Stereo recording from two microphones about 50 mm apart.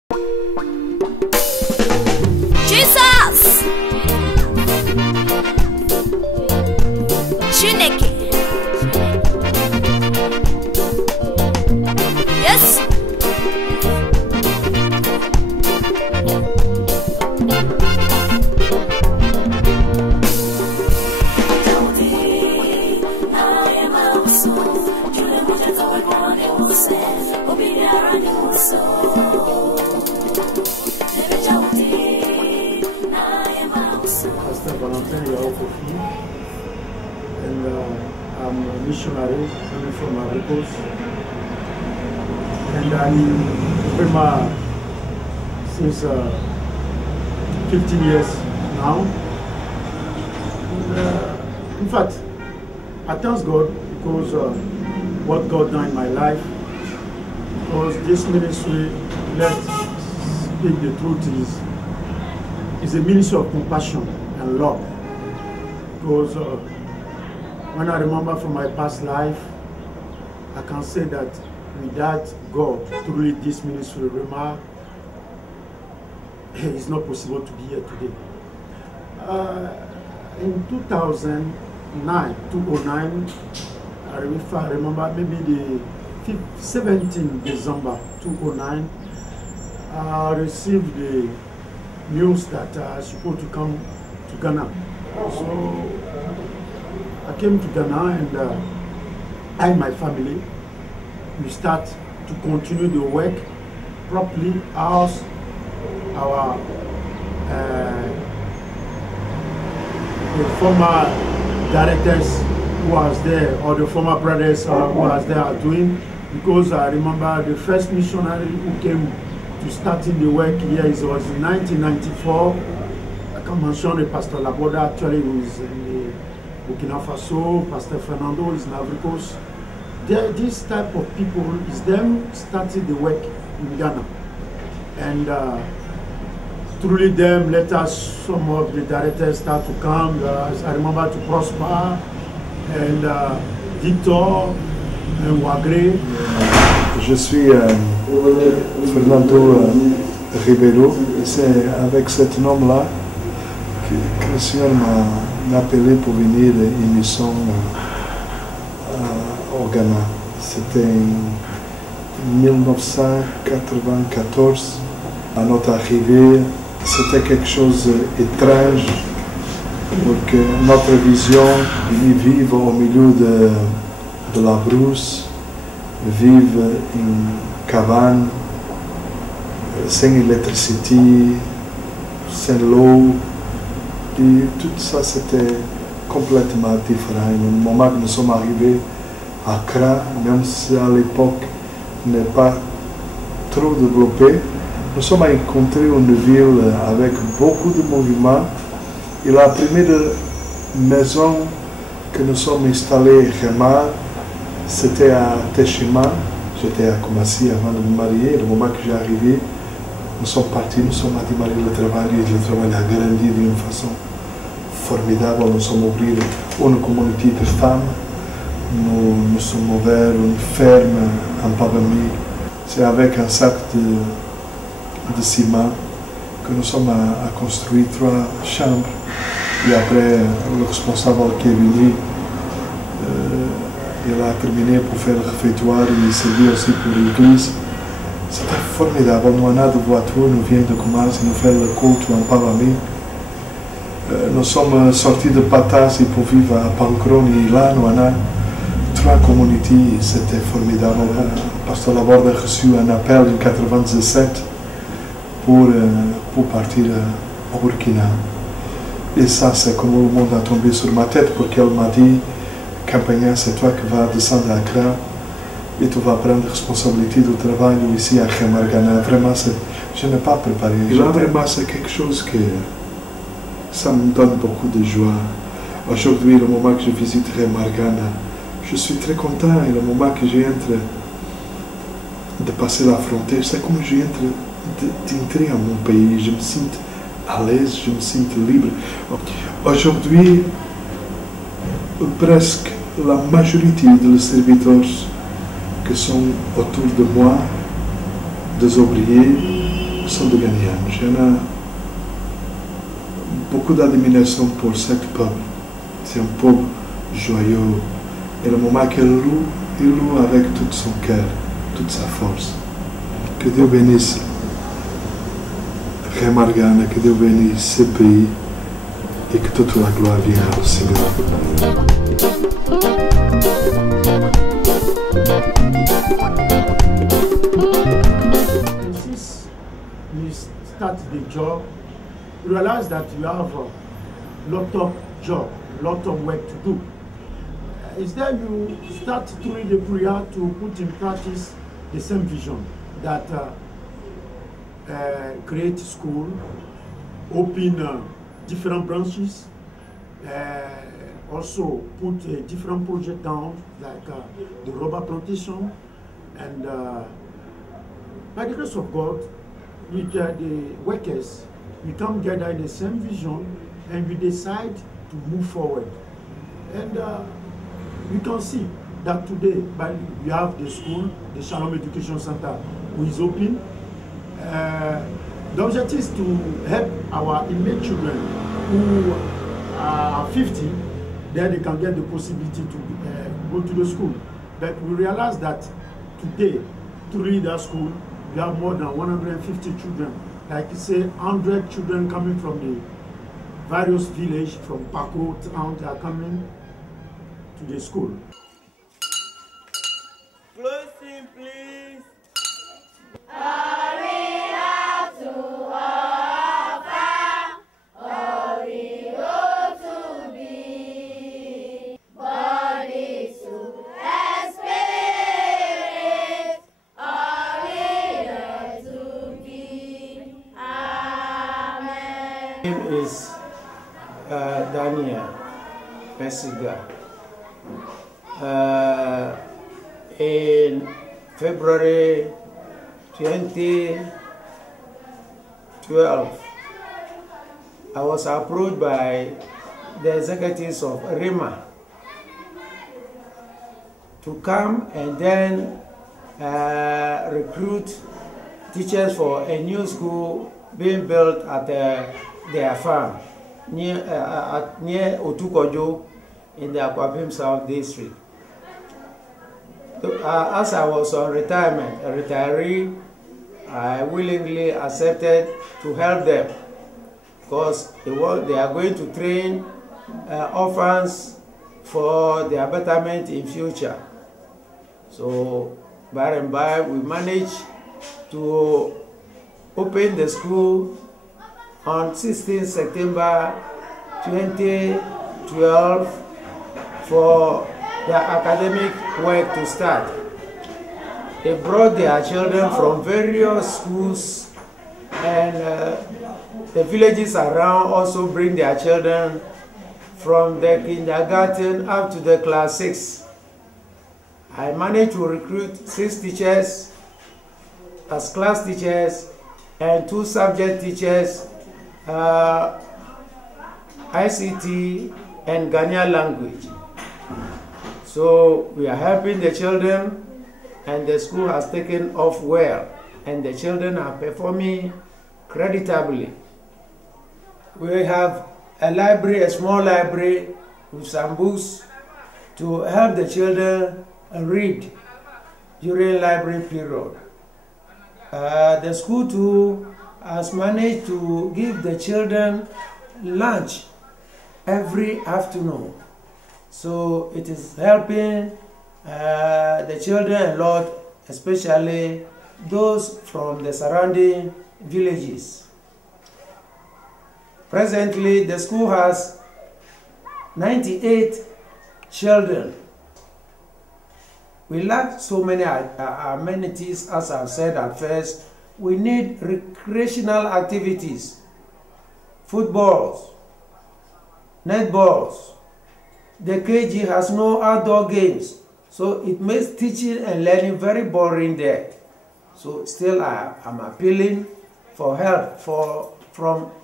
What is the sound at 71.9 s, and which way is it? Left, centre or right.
A man's voice, centre.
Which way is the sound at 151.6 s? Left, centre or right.
Centre.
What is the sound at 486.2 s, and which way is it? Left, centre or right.
Speech, centre.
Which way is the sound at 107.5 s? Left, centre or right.
Centre.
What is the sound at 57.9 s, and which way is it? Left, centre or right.
Speech, centre.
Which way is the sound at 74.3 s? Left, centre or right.
Centre.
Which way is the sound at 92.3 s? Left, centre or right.
Centre.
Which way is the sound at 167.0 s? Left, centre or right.
Centre.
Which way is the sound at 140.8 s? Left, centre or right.
Centre.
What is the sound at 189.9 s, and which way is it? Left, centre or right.
Speech, right.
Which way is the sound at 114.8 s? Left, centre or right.
Centre.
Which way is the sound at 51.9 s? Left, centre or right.
Centre.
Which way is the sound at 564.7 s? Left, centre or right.
Centre.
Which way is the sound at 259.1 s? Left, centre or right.
Centre.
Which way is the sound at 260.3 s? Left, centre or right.
Centre.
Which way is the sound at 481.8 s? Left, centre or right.
Centre.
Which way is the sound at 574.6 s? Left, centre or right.
Centre.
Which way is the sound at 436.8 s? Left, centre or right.
Right.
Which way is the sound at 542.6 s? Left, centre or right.
Right.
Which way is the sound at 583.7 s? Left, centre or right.
Centre.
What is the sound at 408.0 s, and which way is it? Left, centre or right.
Chant, centre.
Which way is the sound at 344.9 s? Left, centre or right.
Centre.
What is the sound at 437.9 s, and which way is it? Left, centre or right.
A man's voice, centre.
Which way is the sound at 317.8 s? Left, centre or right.
Centre.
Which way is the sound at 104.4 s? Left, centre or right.
Centre.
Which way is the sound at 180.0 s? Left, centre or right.
Centre.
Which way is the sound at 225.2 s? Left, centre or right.
Centre.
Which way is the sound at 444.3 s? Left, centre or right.
Centre.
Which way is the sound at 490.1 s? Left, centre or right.
Right.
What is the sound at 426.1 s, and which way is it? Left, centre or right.
A man's voice, centre.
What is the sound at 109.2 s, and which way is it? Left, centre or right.
Vehicle, centre.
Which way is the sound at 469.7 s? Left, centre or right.
Right.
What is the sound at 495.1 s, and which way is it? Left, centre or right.
Speech, centre.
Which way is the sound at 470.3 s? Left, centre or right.
Centre.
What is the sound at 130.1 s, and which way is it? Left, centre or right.
Speech, centre.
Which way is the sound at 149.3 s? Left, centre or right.
Right.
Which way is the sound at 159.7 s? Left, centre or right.
Centre.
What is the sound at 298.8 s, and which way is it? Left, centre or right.
Speech, centre.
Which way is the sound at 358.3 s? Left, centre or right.
Centre.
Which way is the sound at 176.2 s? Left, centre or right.
Right.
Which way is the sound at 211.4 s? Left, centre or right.
Centre.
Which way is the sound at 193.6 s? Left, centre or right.
Right.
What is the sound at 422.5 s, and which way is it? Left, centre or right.
A man's voice, centre.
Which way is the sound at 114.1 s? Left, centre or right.
Centre.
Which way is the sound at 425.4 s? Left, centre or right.
Right.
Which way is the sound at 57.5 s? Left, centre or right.
Centre.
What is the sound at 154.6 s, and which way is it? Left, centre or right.
Speech, centre.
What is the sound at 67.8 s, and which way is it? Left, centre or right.
A man's voice, centre.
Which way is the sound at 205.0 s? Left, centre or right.
Centre.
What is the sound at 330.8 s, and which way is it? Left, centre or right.
A man's voice, centre.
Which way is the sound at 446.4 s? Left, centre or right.
Centre.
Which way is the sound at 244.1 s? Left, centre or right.
Centre.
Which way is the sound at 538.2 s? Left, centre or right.
Centre.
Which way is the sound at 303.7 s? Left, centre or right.
Centre.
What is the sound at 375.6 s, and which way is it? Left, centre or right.
A man's voice, centre.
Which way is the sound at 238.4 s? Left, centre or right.
Centre.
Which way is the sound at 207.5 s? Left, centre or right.
Centre.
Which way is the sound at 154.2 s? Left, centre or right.
Centre.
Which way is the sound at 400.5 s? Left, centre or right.
Centre.